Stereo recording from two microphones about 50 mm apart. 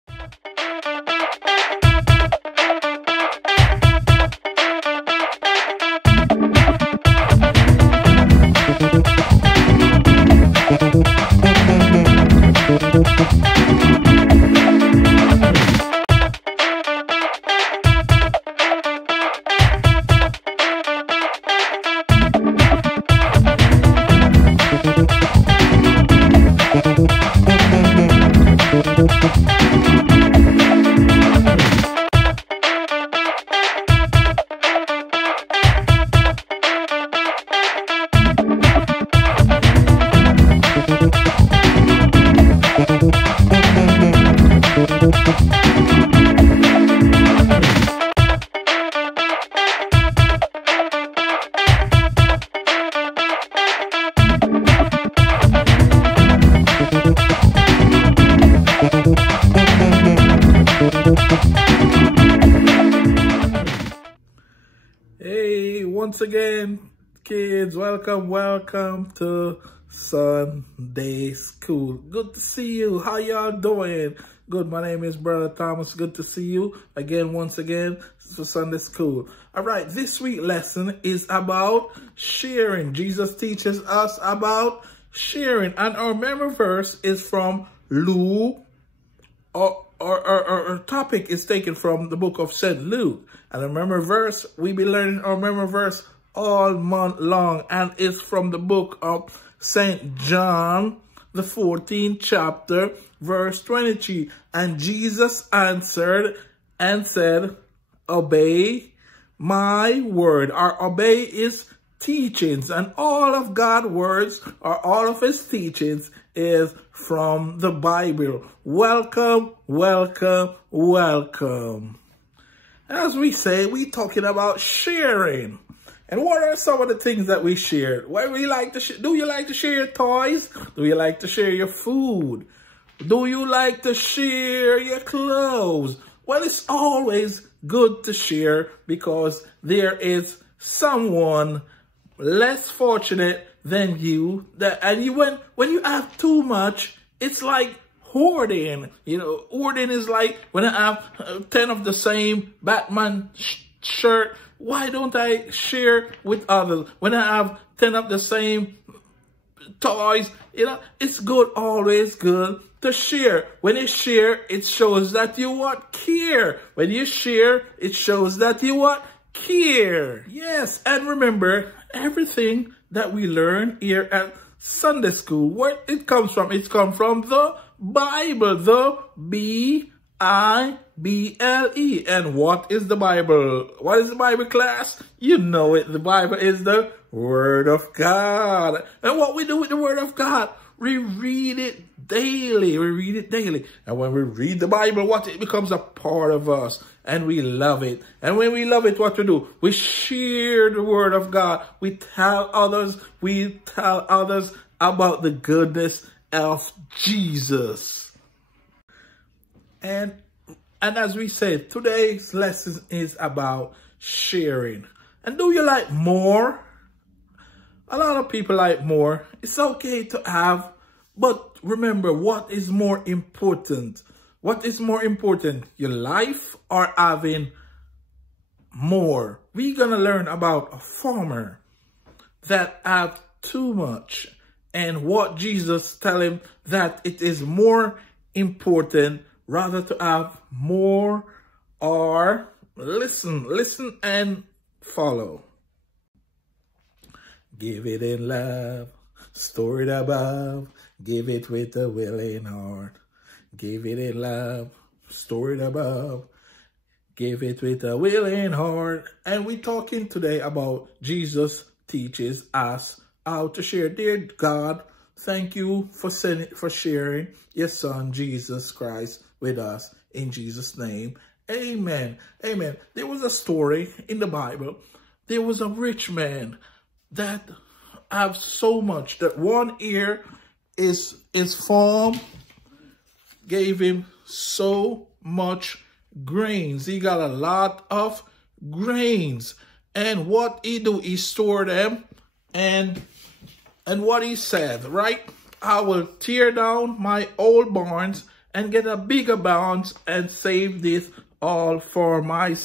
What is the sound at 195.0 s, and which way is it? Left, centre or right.
Speech, centre.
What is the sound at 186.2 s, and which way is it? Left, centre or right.
Speech, left.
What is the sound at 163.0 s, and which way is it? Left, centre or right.
Speech, left.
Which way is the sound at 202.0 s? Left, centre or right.
Left.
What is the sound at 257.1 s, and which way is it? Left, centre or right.
Speech, left.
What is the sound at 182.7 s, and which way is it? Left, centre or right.
Speech, left.